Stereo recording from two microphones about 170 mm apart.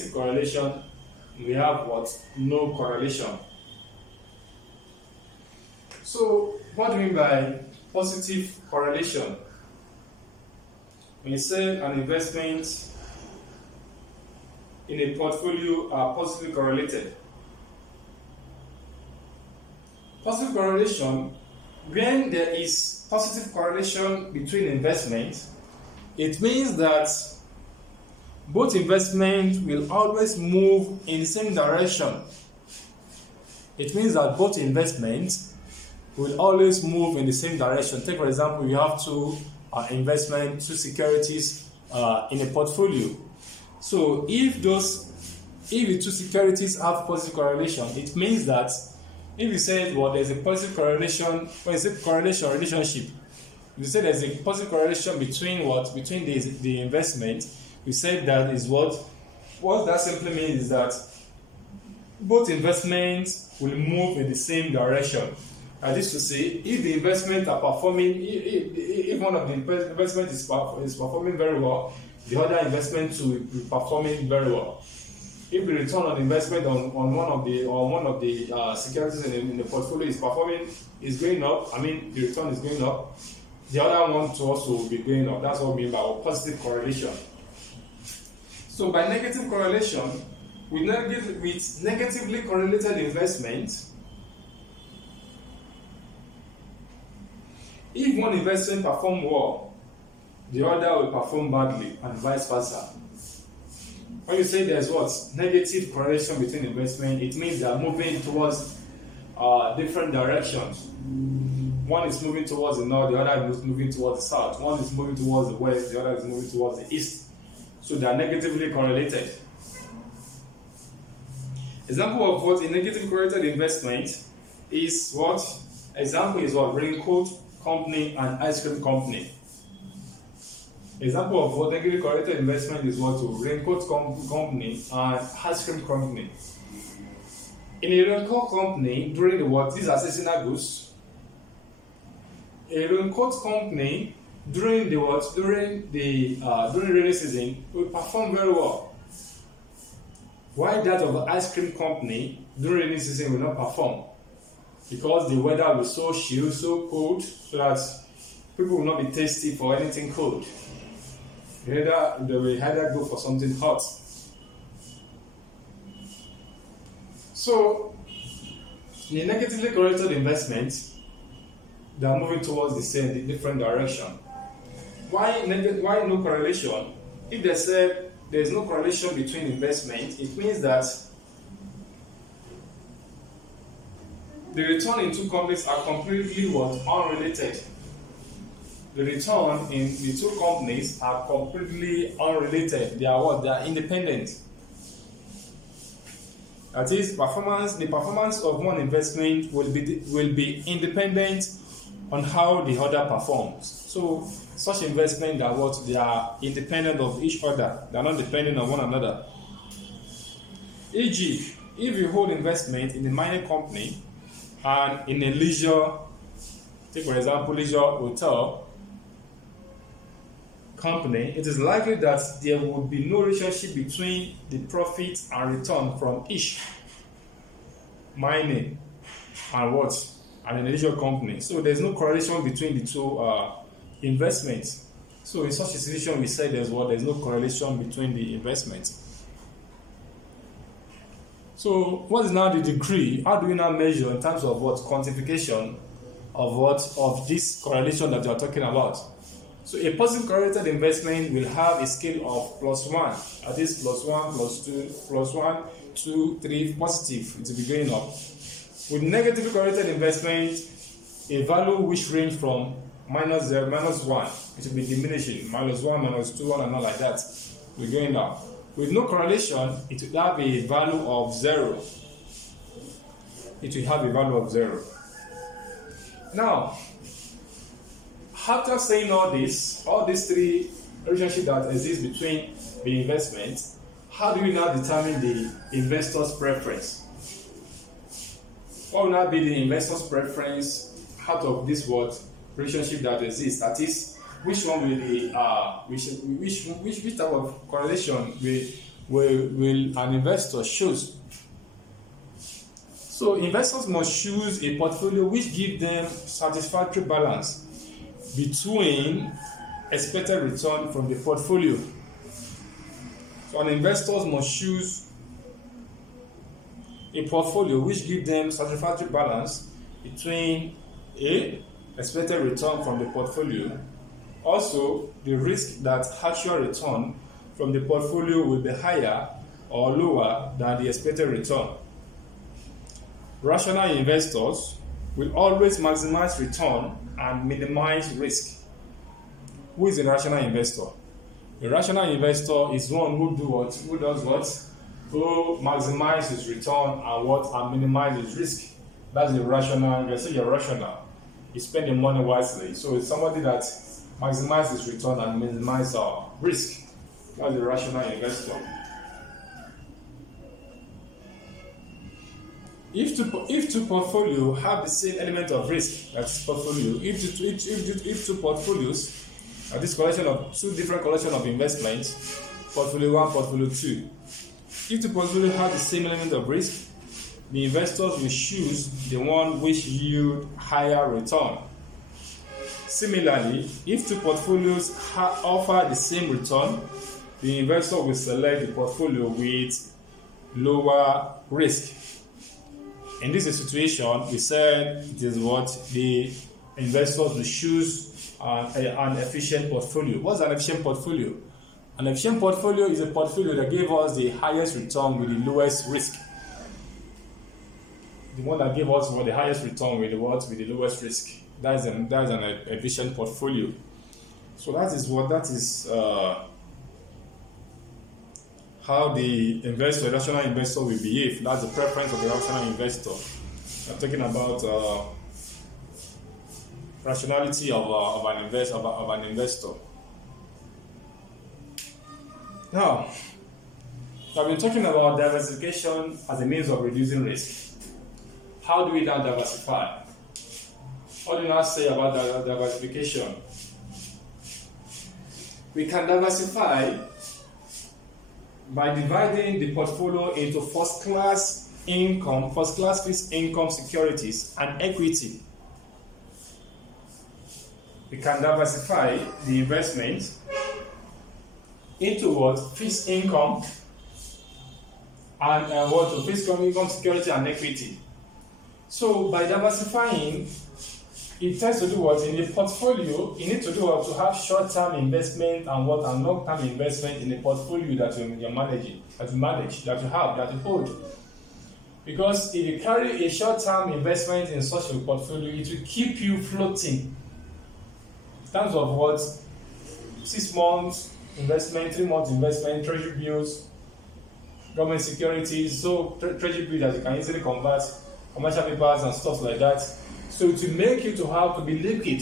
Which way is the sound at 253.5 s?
65° left (ahead or behind).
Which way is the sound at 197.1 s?
40° left (ahead or behind).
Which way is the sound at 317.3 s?
35° left (ahead or behind).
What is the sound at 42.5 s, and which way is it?
A man's voice, 35° left (ahead or behind).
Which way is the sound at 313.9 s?
Centre (ahead or behind).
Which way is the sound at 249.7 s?
Centre (ahead or behind).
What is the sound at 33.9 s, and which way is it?
A man's voice, 20° left (ahead or behind).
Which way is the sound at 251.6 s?
50° left (ahead or behind).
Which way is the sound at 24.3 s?
75° left (ahead or behind).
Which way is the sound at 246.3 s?
55° left (ahead or behind).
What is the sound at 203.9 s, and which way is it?
A man's voice, 45° left (ahead or behind).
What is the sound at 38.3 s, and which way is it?
A man's voice, 20° left (ahead or behind).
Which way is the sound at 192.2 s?
55° left (ahead or behind).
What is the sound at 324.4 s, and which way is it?
A man's voice, 45° left (ahead or behind).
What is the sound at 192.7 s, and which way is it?
A man's voice, 40° left (ahead or behind).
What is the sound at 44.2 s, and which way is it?
A man's voice, 40° left (ahead or behind).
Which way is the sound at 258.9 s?
50° left (ahead or behind).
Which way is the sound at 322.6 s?
35° left (ahead or behind).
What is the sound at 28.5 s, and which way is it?
A man's voice, 5° left (ahead or behind).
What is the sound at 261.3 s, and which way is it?
Speech, 45° left (ahead or behind).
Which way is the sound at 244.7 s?
Centre (ahead or behind).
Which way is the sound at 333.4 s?
45° left (ahead or behind).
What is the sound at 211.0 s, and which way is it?
A man's voice, 40° left (ahead or behind).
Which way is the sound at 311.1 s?
40° left (ahead or behind).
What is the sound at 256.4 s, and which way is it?
Speech, 45° left (ahead or behind).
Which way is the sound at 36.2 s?
20° left (ahead or behind).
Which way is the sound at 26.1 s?
35° left (ahead or behind).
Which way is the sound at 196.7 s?
25° left (ahead or behind).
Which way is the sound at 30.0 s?
15° left (ahead or behind).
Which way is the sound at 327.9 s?
55° left (ahead or behind).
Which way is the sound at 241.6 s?
40° left (ahead or behind).